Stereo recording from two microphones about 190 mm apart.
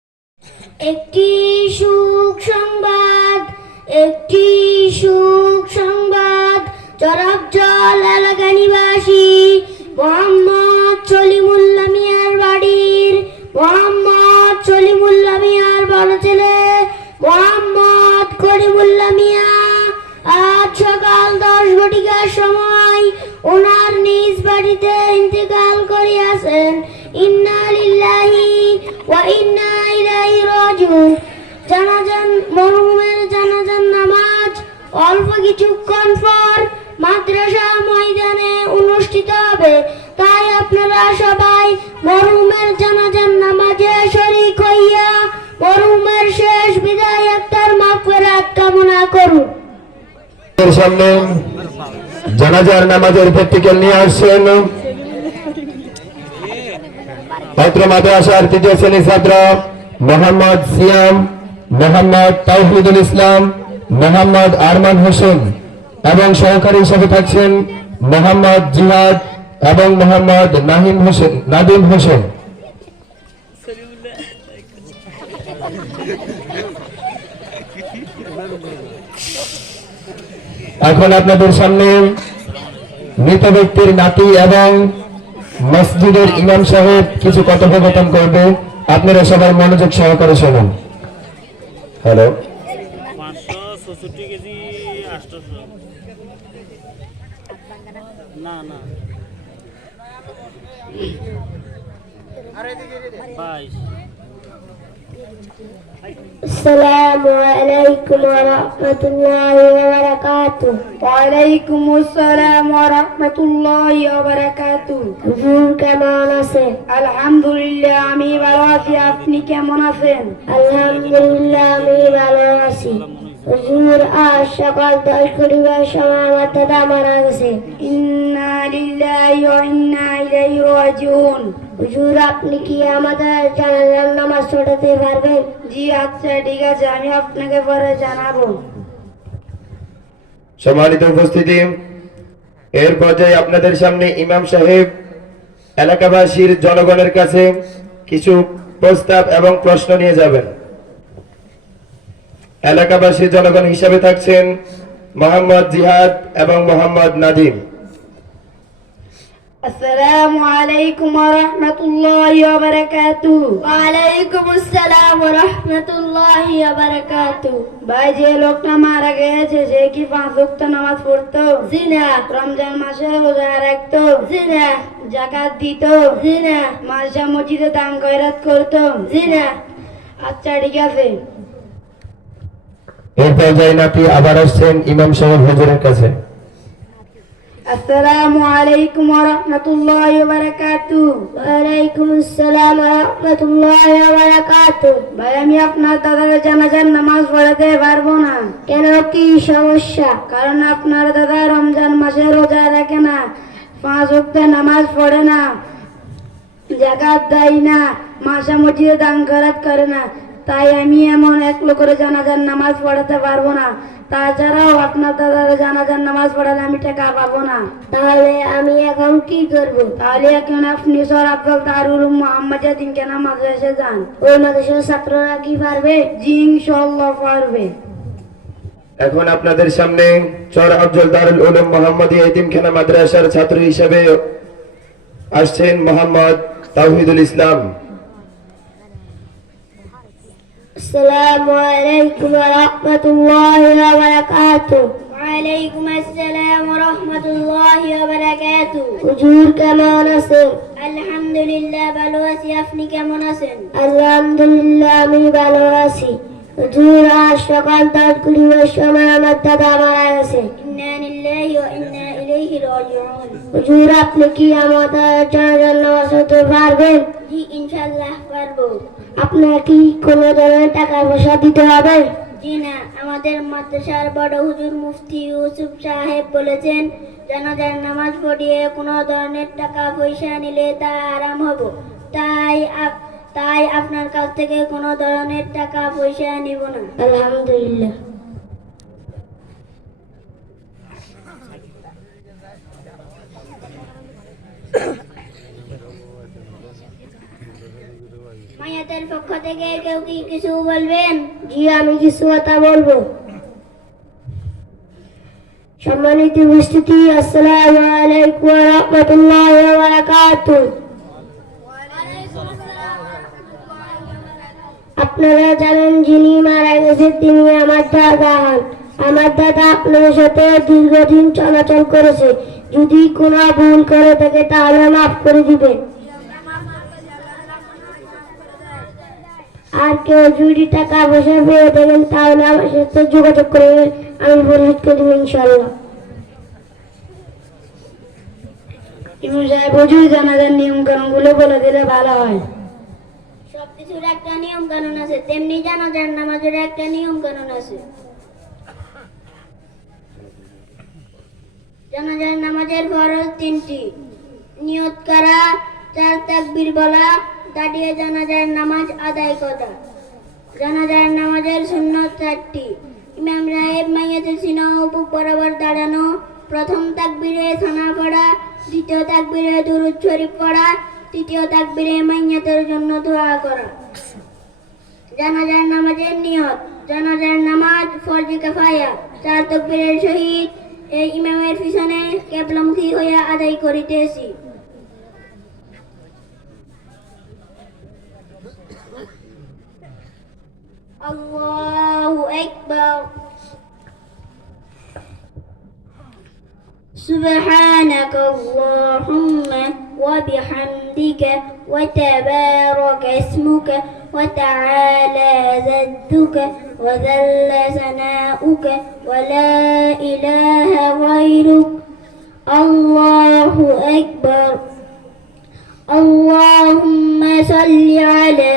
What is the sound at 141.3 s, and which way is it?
Speech, 40° left (ahead or behind).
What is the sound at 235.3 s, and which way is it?
A woman's voice, 40° left (ahead or behind).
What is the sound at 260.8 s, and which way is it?
Child singing, 35° left (ahead or behind).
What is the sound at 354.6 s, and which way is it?
Child singing, 45° left (ahead or behind).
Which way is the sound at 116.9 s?
35° left (ahead or behind).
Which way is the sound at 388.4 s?
25° right (ahead or behind).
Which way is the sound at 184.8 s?
35° left (ahead or behind).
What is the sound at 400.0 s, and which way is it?
Child singing, 30° left (ahead or behind).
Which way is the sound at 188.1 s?
45° left (ahead or behind).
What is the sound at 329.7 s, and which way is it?
A woman's voice, 30° left (ahead or behind).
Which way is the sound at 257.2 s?
35° left (ahead or behind).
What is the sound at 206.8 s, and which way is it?
A woman's voice, 45° left (ahead or behind).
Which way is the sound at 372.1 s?
45° left (ahead or behind).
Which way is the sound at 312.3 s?
45° right (ahead or behind).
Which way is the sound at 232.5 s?
45° left (ahead or behind).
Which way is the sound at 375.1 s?
45° left (ahead or behind).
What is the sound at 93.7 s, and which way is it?
Speech, 30° right (ahead or behind).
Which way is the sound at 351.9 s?
35° left (ahead or behind).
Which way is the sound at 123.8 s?
35° left (ahead or behind).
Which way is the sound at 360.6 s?
50° left (ahead or behind).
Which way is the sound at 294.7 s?
60° left (ahead or behind).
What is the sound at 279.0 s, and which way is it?
A woman's voice, 35° left (ahead or behind).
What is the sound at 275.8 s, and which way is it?
Speech, 35° left (ahead or behind).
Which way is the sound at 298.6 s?
35° left (ahead or behind).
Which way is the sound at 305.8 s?
35° left (ahead or behind).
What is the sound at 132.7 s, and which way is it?
Speech, 40° left (ahead or behind).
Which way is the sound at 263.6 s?
35° left (ahead or behind).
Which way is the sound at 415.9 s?
35° left (ahead or behind).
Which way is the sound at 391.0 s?
45° left (ahead or behind).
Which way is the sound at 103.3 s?
30° right (ahead or behind).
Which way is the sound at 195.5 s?
40° left (ahead or behind).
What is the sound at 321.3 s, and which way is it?
A man's voice, 35° left (ahead or behind).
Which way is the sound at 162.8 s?
40° left (ahead or behind).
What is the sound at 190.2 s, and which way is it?
A woman's voice, 45° left (ahead or behind).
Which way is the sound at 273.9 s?
35° left (ahead or behind).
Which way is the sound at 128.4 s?
40° left (ahead or behind).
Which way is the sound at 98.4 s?
35° right (ahead or behind).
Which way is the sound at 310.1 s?
30° left (ahead or behind).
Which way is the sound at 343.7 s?
30° left (ahead or behind).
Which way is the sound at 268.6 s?
35° left (ahead or behind).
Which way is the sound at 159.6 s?
40° left (ahead or behind).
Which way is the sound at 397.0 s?
40° left (ahead or behind).